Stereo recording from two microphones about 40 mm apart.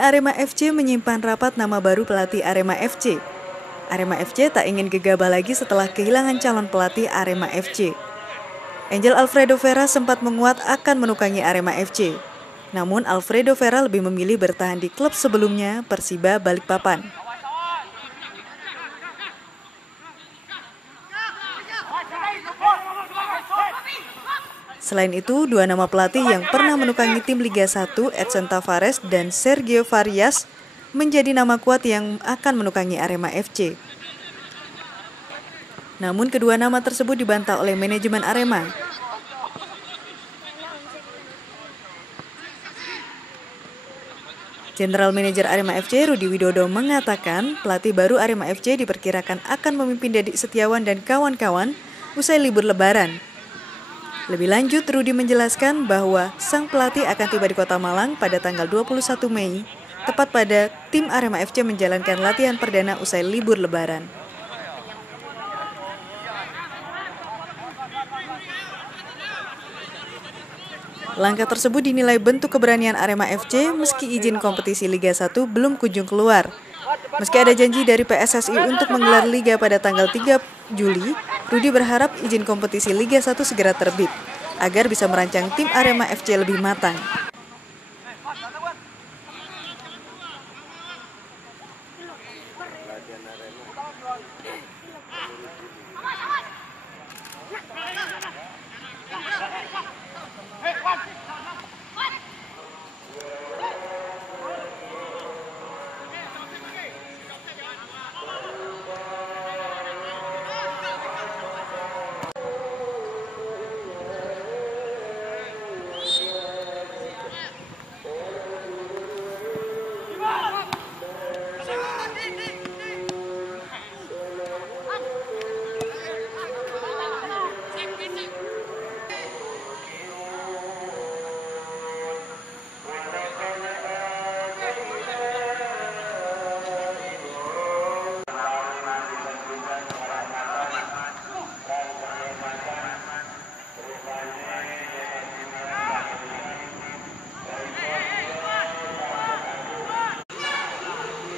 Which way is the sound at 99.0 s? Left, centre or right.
Centre.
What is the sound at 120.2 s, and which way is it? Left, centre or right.
Chop, centre.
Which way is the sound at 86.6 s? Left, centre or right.
Centre.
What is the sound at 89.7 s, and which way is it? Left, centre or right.
Vehicle, centre.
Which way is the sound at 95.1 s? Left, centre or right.
Centre.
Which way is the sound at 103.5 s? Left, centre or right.
Centre.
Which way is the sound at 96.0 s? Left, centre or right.
Right.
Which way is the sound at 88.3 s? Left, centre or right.
Right.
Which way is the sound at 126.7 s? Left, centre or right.
Centre.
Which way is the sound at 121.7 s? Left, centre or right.
Centre.